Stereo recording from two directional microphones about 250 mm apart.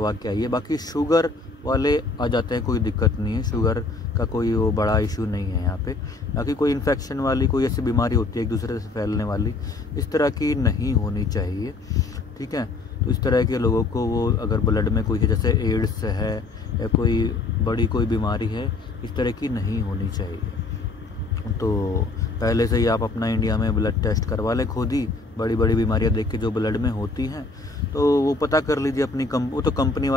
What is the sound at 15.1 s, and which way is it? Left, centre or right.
Speech, centre.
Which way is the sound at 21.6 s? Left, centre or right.
Centre.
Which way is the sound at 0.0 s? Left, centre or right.
Centre.